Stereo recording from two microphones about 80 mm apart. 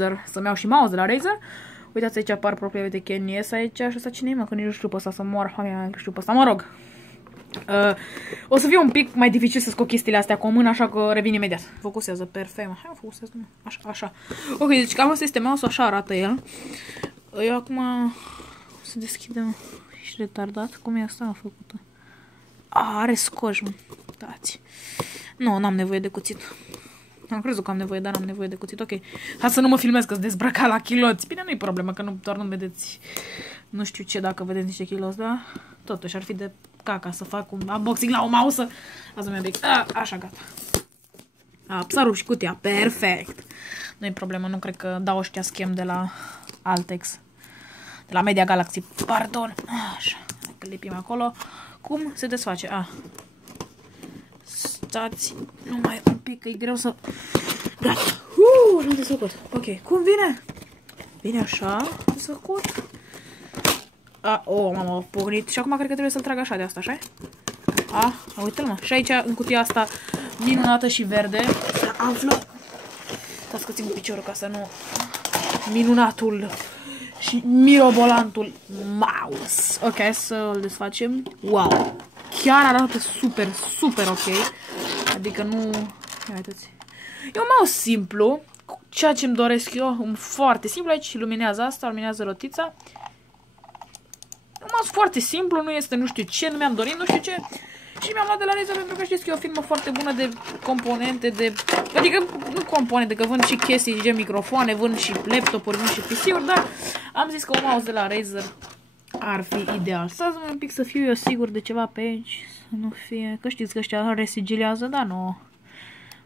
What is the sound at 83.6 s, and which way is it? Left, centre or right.
Speech, right.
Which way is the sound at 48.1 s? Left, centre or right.
Centre.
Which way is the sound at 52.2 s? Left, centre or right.
Centre.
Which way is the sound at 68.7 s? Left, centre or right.
Centre.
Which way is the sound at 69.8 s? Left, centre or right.
Centre.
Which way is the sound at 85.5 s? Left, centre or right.
Right.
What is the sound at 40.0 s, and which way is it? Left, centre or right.
Speech, centre.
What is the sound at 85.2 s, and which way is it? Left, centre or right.
Speech, right.